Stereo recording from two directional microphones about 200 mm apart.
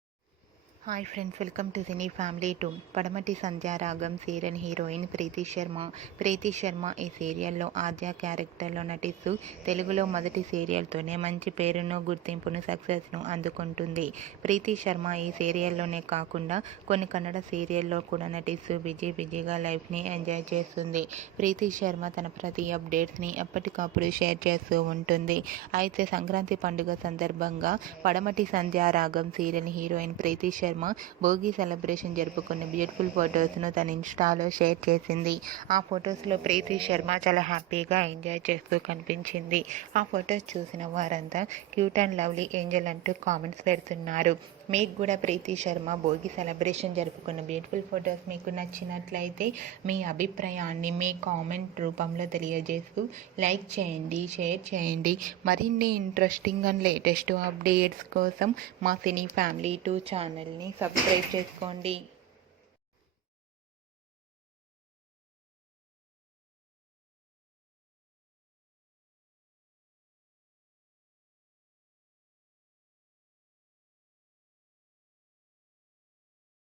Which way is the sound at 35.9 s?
30° right (ahead or behind).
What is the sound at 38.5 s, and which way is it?
Speech, 40° right (ahead or behind).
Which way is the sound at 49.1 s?
40° right (ahead or behind).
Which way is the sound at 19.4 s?
35° right (ahead or behind).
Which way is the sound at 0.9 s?
35° right (ahead or behind).